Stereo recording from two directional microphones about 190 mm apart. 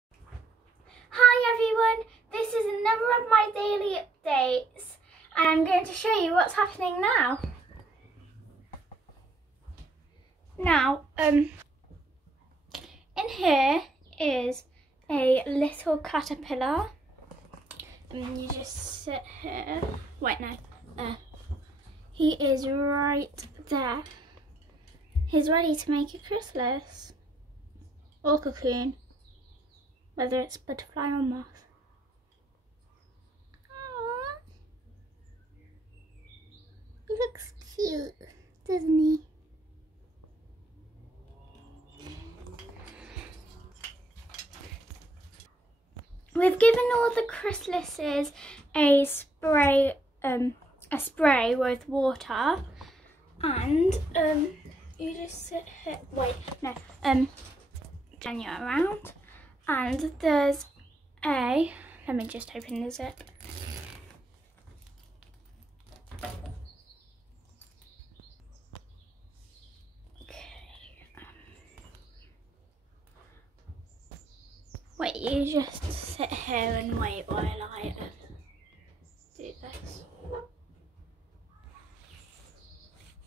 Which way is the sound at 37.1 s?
15° right (ahead or behind).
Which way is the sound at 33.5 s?
20° right (ahead or behind).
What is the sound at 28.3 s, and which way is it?
Speech, 20° right (ahead or behind).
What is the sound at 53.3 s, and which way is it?
Speech, 30° left (ahead or behind).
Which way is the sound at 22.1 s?
25° right (ahead or behind).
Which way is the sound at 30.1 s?
20° right (ahead or behind).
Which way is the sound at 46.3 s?
10° left (ahead or behind).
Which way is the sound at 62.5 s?
Centre (ahead or behind).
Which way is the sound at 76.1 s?
35° right (ahead or behind).